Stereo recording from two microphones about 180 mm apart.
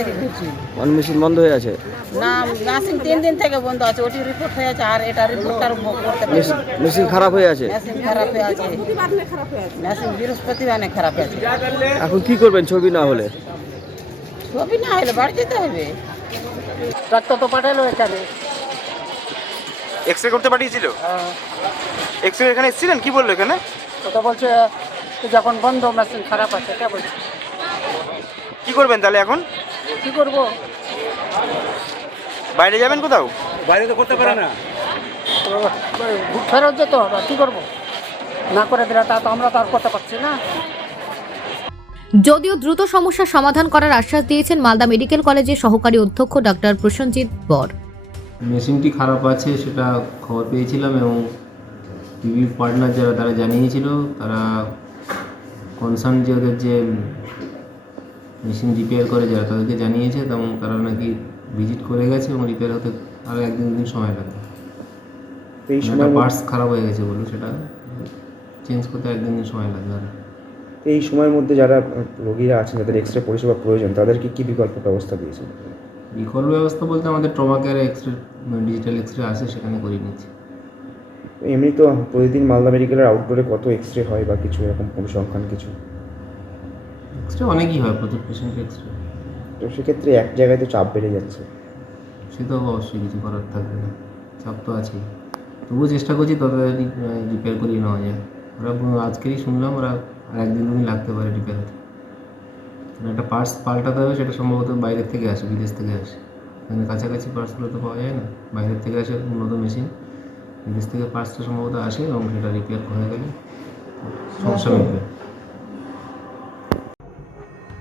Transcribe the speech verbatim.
Machine বন্ধ হয়ে আছে না, মেশিন তিন দিন থেকে বন্ধ আছে, ওটি রিপোর্ট হয়ে আছে আর এটা রিপোর্টটার করতে পারি। মেশিন খারাপ হয়ে আছে, মেশিন খারাপ হয়ে আছে, মেশিন বৃহস্পতিবারে খারাপ হয়ে আছে। এখন কি করবেন ছবি না হলে? ছবি না হলে বাড়ি যেতে হবে। ডাক্তার তো পাঠালো এখানে, এক্সরে করতে পাঠিয়েছিল। হ্যাঁ, এক্সরে এখানে এসেছিলেন, কি বললো এখানে? ওটা বলছে যখন বন্ধ মেশিন খারাপ আছে। কে বলছে? কি করবেন তাহলে এখন? কি করব? বাইরে যাবেন কোথাও? বাইরে তো করতে পারে না, ফেরত যেতে হবে। কি করব? না করে দিলে তা তো আমরা তো আর করতে পারছি না। যদিও দ্রুত সমস্যার সমাধান করার আশ্বাস দিয়েছেন মালদা মেডিকেল কলেজের সহকারী অধ্যক্ষ ডক্টর প্রসেনজিৎ বর। মেশিনটি খারাপ আছে সেটা খবর পেয়েছিলাম এবং টিভি পার্টনার যারা তারা জানিয়েছিল, তারা কনসার্ন যে ওদের যে মেশিন রিপেয়ার করে যারা তাদেরকে জানিয়েছে এবং তারা নাকি ভিজিট করে গেছে এবং রিপেয়ার হতে আরও একদিন দিন সময় লাগবে। এই সময় পার্টস খারাপ হয়ে গেছে বলে সেটা চেঞ্জ করতে একদিন দিন সময় লাগবে। আর এই সময়ের মধ্যে যারা রোগীরা আছেন যাদের এক্সরে পরিষেবা প্রয়োজন তাদেরকে কী বিকল্প ব্যবস্থা দিয়েছে? বিকল্প ব্যবস্থা বলতে আমাদের ট্রমা কেয়ারে এক্সরে ডিজিটাল এক্সরে আছে, সেখানে করিয়ে নিচ্ছি। এমনি তো প্রতিদিন মালদা মেডিকেলের আউটডোরে কত এক্সরে হয় বা কিছু এরকম পরিসংখ্যান কিছু? এক্সরে অনেকই হয়, প্রচুর পেশেন্ট এক্সরে। তো সেক্ষেত্রে এক জায়গায় তো চাপ বেড়ে যাচ্ছে, সে তো অবশ্যই কিছু করার থাকবে না, চাপ তো আছেই। তবুও চেষ্টা করছি তাড়াতাড়ি রিপেয়ার করিয়ে নেওয়া যায়। ওরা আজকেরই শুনলাম ওরা আর একদিন দুদিন লাগতে পারে রিপেয়ার হতে। একটা পার্টস পাল্টাতে হবে, সেটা সম্ভবত বাইরের থেকে আসে, বিদেশ থেকে আসে। মানে কাছাকাছি পার্টসগুলো তো পাওয়া যায় না, বাইরের থেকে আসে উন্নত মেশিন, বিদেশ থেকে পার্টসটা সম্ভবত আসে এবং সেটা রিপেয়ার হয়ে গেলে সমস্যা মিটবে।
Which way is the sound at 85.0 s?
30° right (ahead or behind).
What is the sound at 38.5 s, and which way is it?
A man's voice, 10° left (ahead or behind).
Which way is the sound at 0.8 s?
5° left (ahead or behind).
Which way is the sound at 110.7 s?
5° left (ahead or behind).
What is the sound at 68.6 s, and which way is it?
Speech, 5° left (ahead or behind).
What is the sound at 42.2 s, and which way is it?
Speech, centre (ahead or behind).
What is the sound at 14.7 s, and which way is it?
Speech, centre (ahead or behind).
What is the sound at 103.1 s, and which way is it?
A man's voice, 5° left (ahead or behind).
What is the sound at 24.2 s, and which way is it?
A man's voice, 10° left (ahead or behind).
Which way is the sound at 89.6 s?
30° right (ahead or behind).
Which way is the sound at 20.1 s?
15° left (ahead or behind).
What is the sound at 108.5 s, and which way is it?
A man's voice, 5° left (ahead or behind).